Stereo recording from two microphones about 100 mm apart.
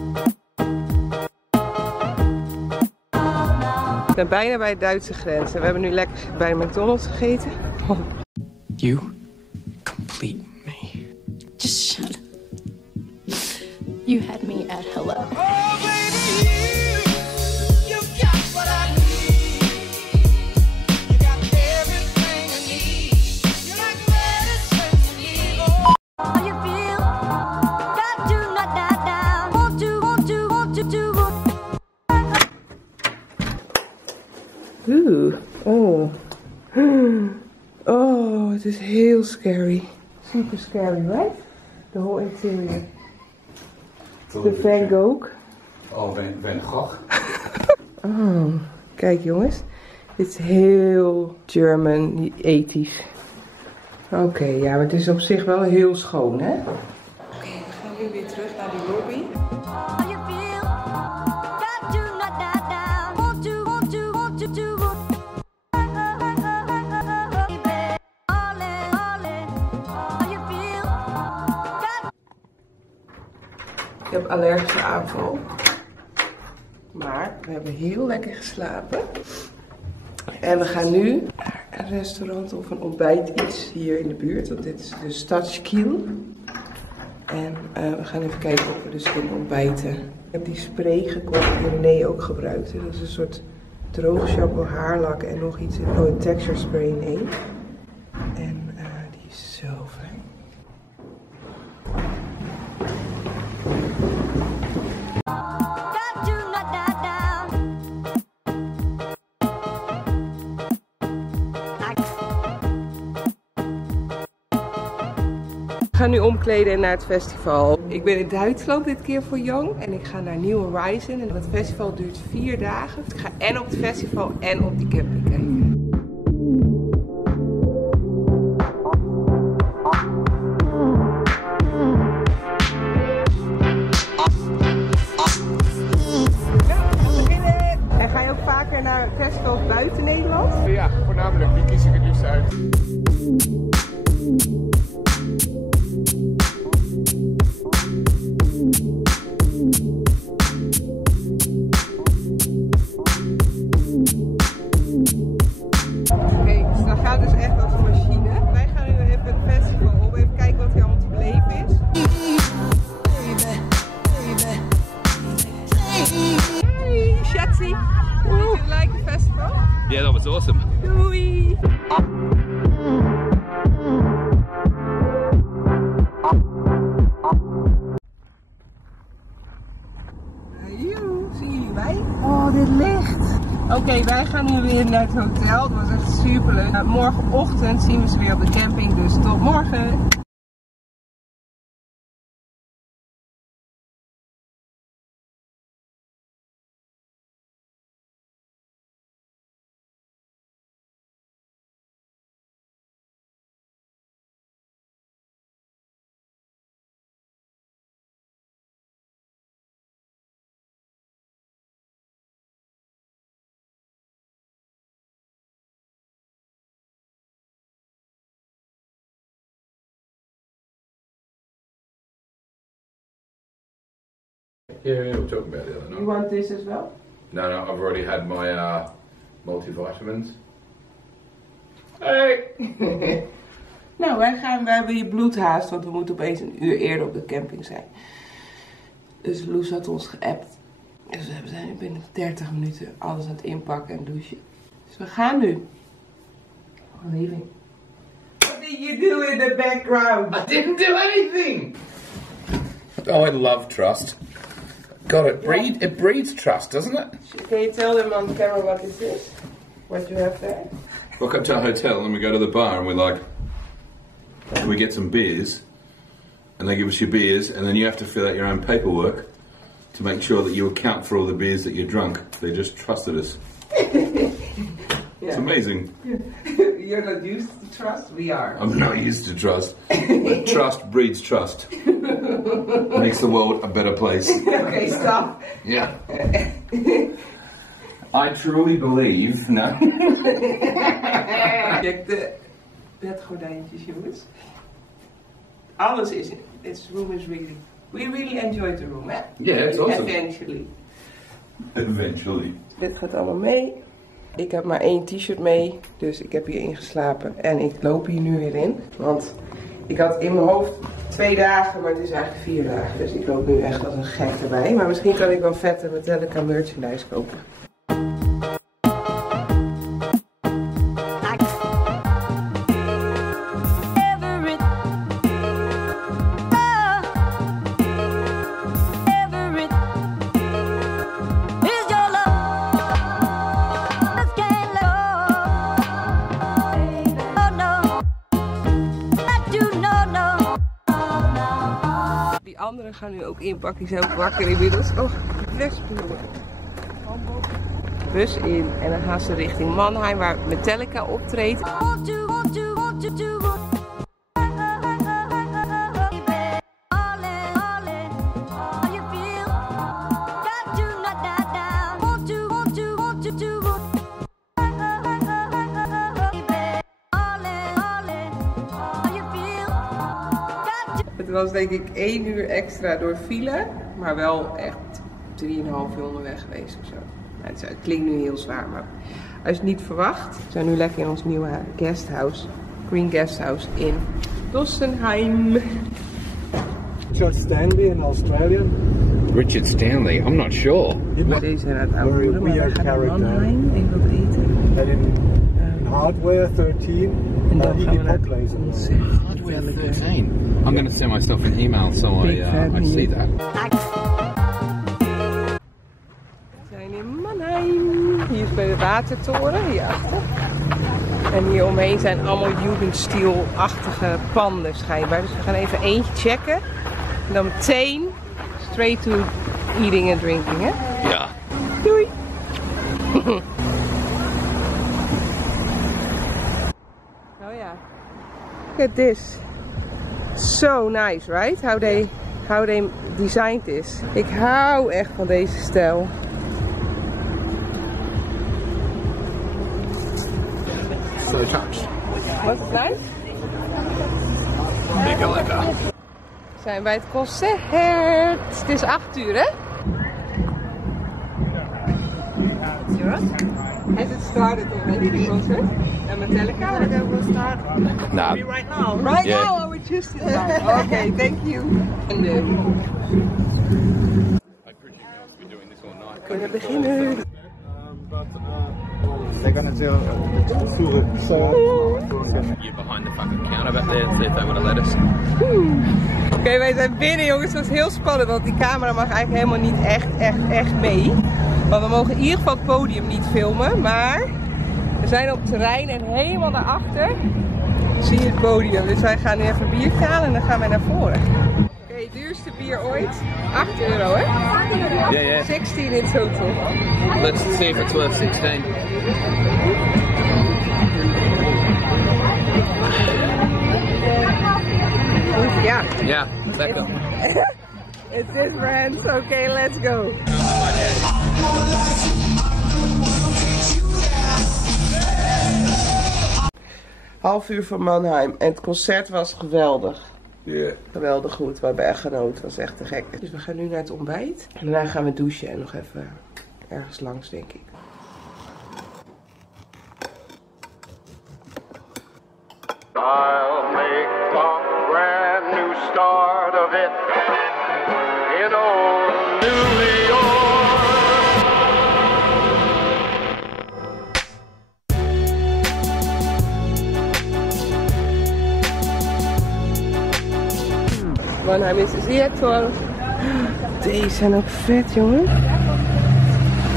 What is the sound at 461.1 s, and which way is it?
Speech, 5° left (ahead or behind).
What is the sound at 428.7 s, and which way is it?
Speech, 15° left (ahead or behind).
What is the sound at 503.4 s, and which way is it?
Music, 20° right (ahead or behind).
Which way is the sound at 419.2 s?
20° left (ahead or behind).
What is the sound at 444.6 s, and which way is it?
Speech, 20° left (ahead or behind).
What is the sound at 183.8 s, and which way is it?
Vehicle, 20° right (ahead or behind).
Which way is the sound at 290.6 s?
20° left (ahead or behind).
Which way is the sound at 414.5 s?
15° left (ahead or behind).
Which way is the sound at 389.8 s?
20° left (ahead or behind).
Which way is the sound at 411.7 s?
10° right (ahead or behind).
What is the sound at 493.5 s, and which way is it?
Speech, 5° right (ahead or behind).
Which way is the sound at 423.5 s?
25° left (ahead or behind).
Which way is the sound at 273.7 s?
15° left (ahead or behind).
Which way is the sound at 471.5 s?
20° right (ahead or behind).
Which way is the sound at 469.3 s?
20° left (ahead or behind).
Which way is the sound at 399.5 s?
20° left (ahead or behind).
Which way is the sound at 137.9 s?
30° left (ahead or behind).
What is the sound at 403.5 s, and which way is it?
Music, centre (ahead or behind).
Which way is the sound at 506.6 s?
20° right (ahead or behind).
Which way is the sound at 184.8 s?
20° right (ahead or behind).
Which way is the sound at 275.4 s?
25° left (ahead or behind).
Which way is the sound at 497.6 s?
15° left (ahead or behind).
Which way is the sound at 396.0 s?
20° left (ahead or behind).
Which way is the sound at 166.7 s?
10° left (ahead or behind).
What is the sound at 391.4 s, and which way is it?
Speech, 20° right (ahead or behind).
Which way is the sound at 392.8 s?
30° left (ahead or behind).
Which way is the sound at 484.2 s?
30° left (ahead or behind).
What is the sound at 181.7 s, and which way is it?
Vehicle, 25° left (ahead or behind).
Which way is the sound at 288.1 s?
25° right (ahead or behind).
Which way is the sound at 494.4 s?
20° left (ahead or behind).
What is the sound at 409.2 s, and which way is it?
Speech, 25° left (ahead or behind).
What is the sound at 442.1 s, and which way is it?
Speech, 25° left (ahead or behind).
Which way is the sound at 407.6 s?
25° left (ahead or behind).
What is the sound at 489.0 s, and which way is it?
Speech, 5° right (ahead or behind).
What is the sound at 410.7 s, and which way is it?
Vehicle, 25° left (ahead or behind).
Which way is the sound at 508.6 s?
20° right (ahead or behind).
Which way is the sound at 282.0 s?
25° left (ahead or behind).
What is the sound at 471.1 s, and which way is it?
Speech, 30° right (ahead or behind).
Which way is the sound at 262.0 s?
30° left (ahead or behind).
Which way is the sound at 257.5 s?
15° right (ahead or behind).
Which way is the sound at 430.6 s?
10° left (ahead or behind).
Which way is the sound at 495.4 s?
10° right (ahead or behind).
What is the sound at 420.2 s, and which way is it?
Speech, 20° left (ahead or behind).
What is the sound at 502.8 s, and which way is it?
Speech, 15° left (ahead or behind).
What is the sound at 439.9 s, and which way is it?
Vehicle, 30° left (ahead or behind).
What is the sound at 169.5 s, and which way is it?
Bow-wow, 25° left (ahead or behind).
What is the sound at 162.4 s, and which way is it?
Music, centre (ahead or behind).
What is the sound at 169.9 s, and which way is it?
Speech, 15° left (ahead or behind).